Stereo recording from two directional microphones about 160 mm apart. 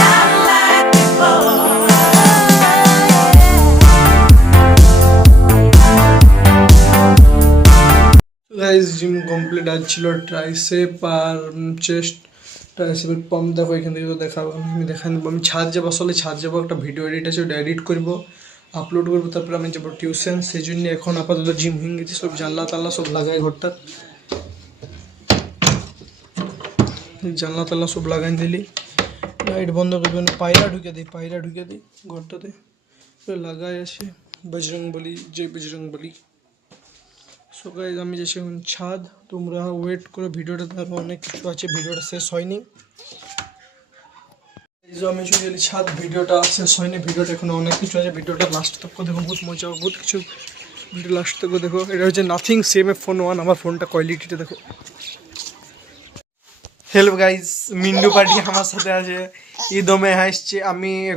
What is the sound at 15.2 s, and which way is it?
A man's voice, centre (ahead or behind).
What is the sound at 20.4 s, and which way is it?
A man's voice, 10° right (ahead or behind).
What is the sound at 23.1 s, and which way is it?
Speech, 35° left (ahead or behind).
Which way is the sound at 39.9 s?
Centre (ahead or behind).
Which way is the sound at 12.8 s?
30° left (ahead or behind).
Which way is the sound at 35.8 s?
5° right (ahead or behind).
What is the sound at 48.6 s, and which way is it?
Speech, 5° right (ahead or behind).